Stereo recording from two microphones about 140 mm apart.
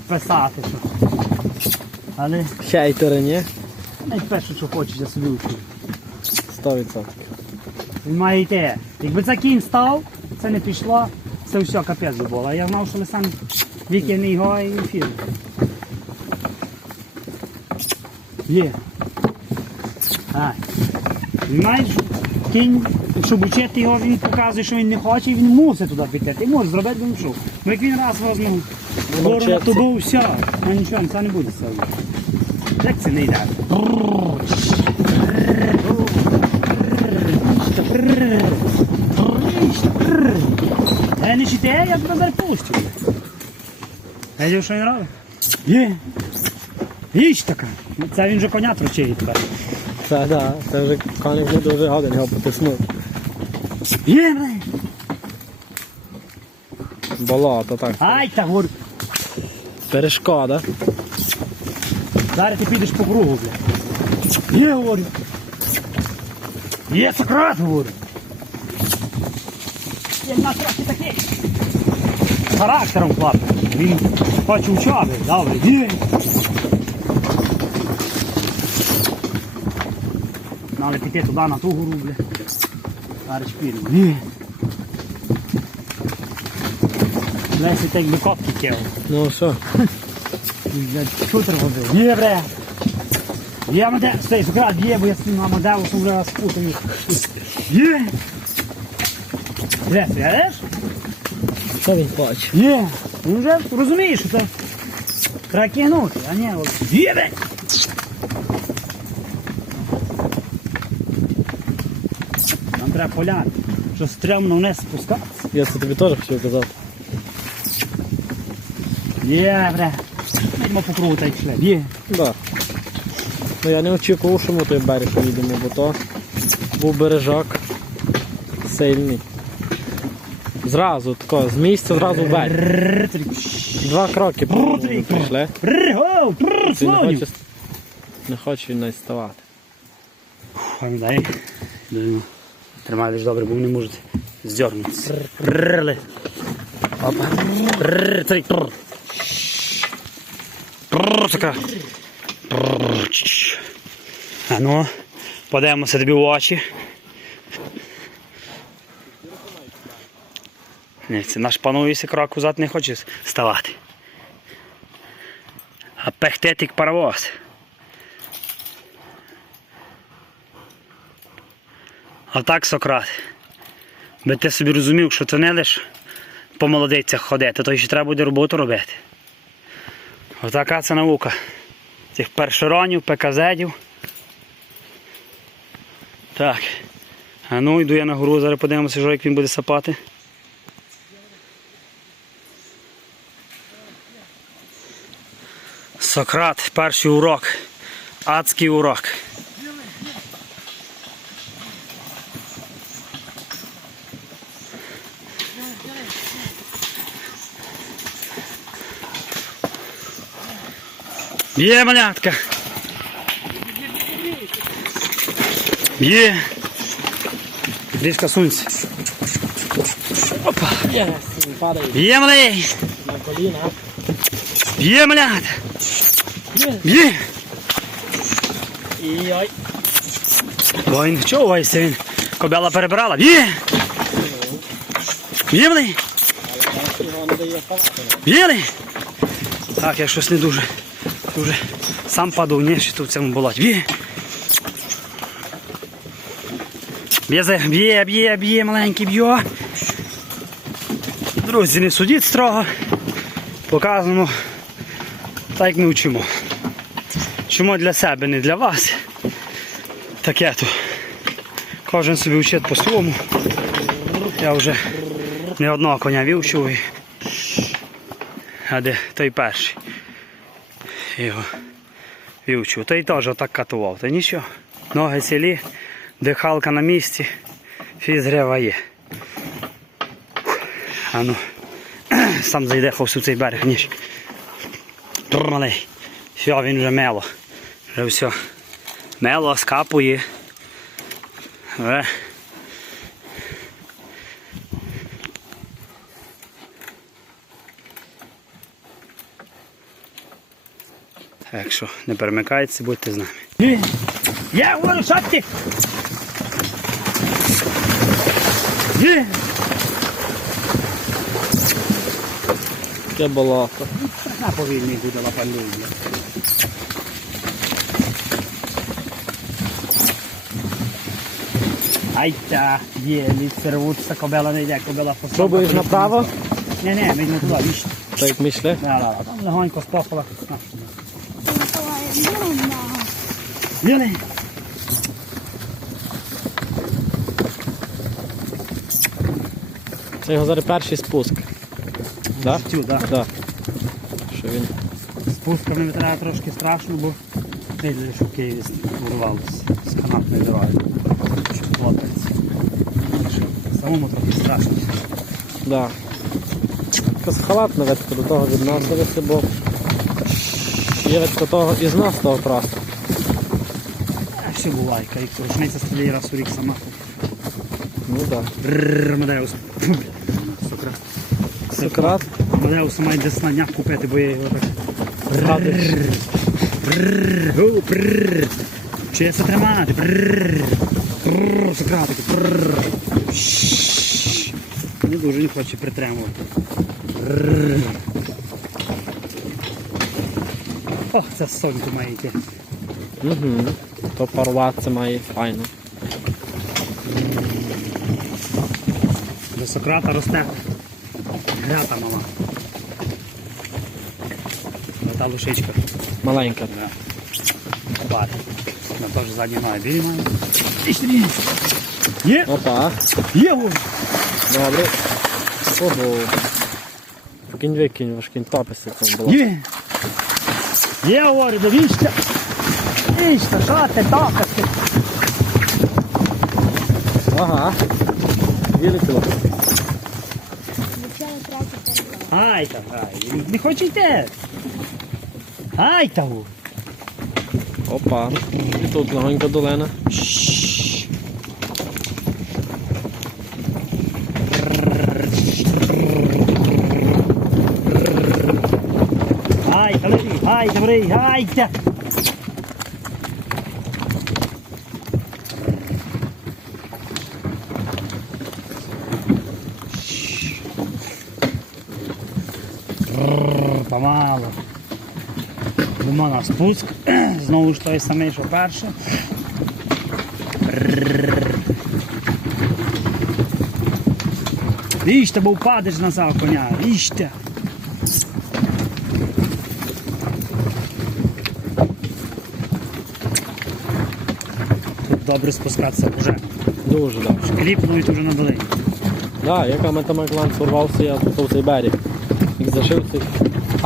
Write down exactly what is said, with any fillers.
писати, що. Але... Хейтери, ні? Найперше, що хочуть, я собі учу. сто відсотків. Він має йти. Якби це кінь став, це не пішло, це все капець було. А я знав, що сам викине його і не фірм. Є. А. Знаєш, кінь, щоб учити його, він показує, що він не хоче, і він мусить туди піти. Ти можеш зробити думшу. Ну як він раз возьме гору на тубу, все, а нічого, це не буде ставити. Як це не йде? Я не читаю, я тебе зараз пустю. Видів, що він робить? Є. Їсть така. Це він вже коня тручить тепер. Це, так, це вже коник не дуже годин його потиснув. Є, бре! Болото, так. Ай, та гор! Перешкода. Зараз ти підеш по кругу, бля. Є, говорю. Є, Сократ, говорю. Є в нас трохи такий. Характером хлопець. Він хоче учоби, добре. Є. Надо піти туди, на ту гору, бля. Зараз підемо. Є. Лесі так би котки кев. Ну що? Шутер возив. Є, бре! Є, Амадеус, стій, Сократ, є, бо я з цим Амадеусом вже розпутаю. Є! Бре, ти видиш? Що він хоче? Є! Він вже розуміє, що це треба кинути, а не от. Є, бре! Нам треба поляти, що стрімно вниз спускатися. Я це тобі теж хотів казати. Є, бре! Ми по кругу та й пішли. Є. Так. Ну я не очікував, що ми той берег поїдемо, бо то був бережок сильний. Зразу, тако, з місця зразу в берег. Два кроки прийшли. Це не хоче, не хоче він навіть ставати. Пам'ятай. Тримай лише добре, бо вони можуть здьорнутися. Опа. Три. Така. А ну, подивимося тобі в очі. Ні, це наш пануючий крок взад не хоче ставати. А пехтить як паровоз. А так, Сократ, би ти собі розумів, що це не лише по молодицях ходити, то ще треба буде роботу робити. Отака це наука. Цих першеронів, пеказедів. Так. А ну, йду я на гору, зараз подивимося, що як він буде сапати. Сократ, перший урок. Адський урок. Є, малятка. Є. Річка, сунься. Опа. Є, малий. Є, малят. Є. Ой. Ой, чого вайся він? Кобела перебрала. Є. Є, малий. Є, малий. Так, я щось не дуже. Уже сам падав, ні, що тут в цьому болоті. Б'є! Б'є, б'є, б'є, б'є, маленький б'є. Друзі, не судіть строго. Показано Так як ми вчимо. Вчимо для себе, не для вас. Таке то. Кожен собі вчить по-своєму. Я вже не одного коня вивчив. А де той перший. Його вивчив. Той теж отак катував. Та нічого. Ноги цілі, дихалка на місці, фізгрива є. А ну, сам зайдехався в цей берег, ніж. Малий. Все, він вже мело. Вже все. Мело, скапує. Вже. Так що, не перемикайтеся, будьте з нами. Я говорю, що ти? Є! Це болото. На повільний буде лапалює. Ай та, є, ліце рвуться, кобела не йде, кобела посадка. Пробуєш направо? Ні, ні, ми йдемо туди, віч. Так мішли? Так, так, там легонько спохала. Юний! Це його зараз перший спуск. Так? Так, так. Да. Що він? Спусками треба трошки страшно, бо не для що в Києві вирвалося з канатної дороги. Щоб плотиться. Самому трохи страшно. Так. Да. Якось халатно ветко до того відносилися, бо є ветко того і знос того просто. Все буває, як рушниця стріляє раз у рік сама. Ну так. Брррр, Амадеус. Сократ. Сократ? Амадеус має десь на днях купити, бо я його так... Брррр. Брррр. Брррр. Вчися тримати. Брррр. Брррр. Сократик. Брррр. Не дуже не хоче притримувати. Брррр. О, це соньку має йти. Угу. То порватися має файно. До Сократа росте грята мала. Та лошичка. Маленька. Да. Бати. Вона теж задні ноги білі має. Є! Опа! Є! Добре. Ого. Покинь викинь, важкінь топися там було. Є! Є, говорю, довіжте! Вічно, що ти топити? Ага. Вилетіло. Ай там, ай. Не хоче йти. Ай там. Опа. І тут легонька долина. Ай, там, ай, добрий, ай, та. Помало. Йдемо на спуск. Знову ж той самий, що перше. Віжте, бо впадеш назад коня. Віжте. Тут добре спускатися вже. Дуже добре. Кліпнують вже на долині. Так, яка метамаклан сорвався я тут у цей берег. Як зашився.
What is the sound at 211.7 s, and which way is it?
Speech, 5° left (ahead or behind).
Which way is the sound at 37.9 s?
85° right.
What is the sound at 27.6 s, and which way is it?
Speech, 90° right.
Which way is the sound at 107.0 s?
60° right (ahead or behind).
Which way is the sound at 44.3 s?
90° right.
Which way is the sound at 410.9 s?
55° right (ahead or behind).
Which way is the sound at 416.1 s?
Centre (ahead or behind).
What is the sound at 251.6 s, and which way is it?
Speech, 15° left (ahead or behind).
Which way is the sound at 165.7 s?
10° left (ahead or behind).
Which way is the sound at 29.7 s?
75° right (ahead or behind).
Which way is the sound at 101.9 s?
85° left.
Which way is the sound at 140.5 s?
50° right (ahead or behind).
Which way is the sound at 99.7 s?
60° right (ahead or behind).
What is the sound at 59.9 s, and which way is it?
Speech, 50° left (ahead or behind).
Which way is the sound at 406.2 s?
10° right (ahead or behind).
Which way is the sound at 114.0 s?
50° right (ahead or behind).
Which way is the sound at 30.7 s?
45° right (ahead or behind).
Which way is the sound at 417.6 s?
15° left (ahead or behind).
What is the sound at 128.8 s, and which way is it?
Speech, 15° left (ahead or behind).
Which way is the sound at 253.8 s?
20° left (ahead or behind).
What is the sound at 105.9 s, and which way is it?
Speech, 25° right (ahead or behind).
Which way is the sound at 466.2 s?
75° right (ahead or behind).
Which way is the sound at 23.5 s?
60° right (ahead or behind).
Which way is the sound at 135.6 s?
60° right (ahead or behind).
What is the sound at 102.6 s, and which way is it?
Speech, 25° right (ahead or behind).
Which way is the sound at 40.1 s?
20° right (ahead or behind).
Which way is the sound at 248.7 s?
5° left (ahead or behind).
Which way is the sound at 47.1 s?
70° right (ahead or behind).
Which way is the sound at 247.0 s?
5° left (ahead or behind).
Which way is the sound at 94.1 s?
50° right (ahead or behind).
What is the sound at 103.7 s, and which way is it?
Speech, 40° right (ahead or behind).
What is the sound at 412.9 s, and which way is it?
Speech, 90° right.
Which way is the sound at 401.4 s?
90° right.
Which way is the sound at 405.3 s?
90° right.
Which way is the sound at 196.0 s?
10° left (ahead or behind).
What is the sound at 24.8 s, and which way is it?
Speech, 40° right (ahead or behind).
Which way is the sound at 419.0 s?
90° right.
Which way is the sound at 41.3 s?
60° right (ahead or behind).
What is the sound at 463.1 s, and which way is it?
Dog, 90° right.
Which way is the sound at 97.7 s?
80° right.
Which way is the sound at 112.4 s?
65° right (ahead or behind).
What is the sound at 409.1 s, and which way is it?
Speech, 90° right.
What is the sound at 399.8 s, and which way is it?
Speech, 90° right.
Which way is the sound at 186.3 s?
10° right (ahead or behind).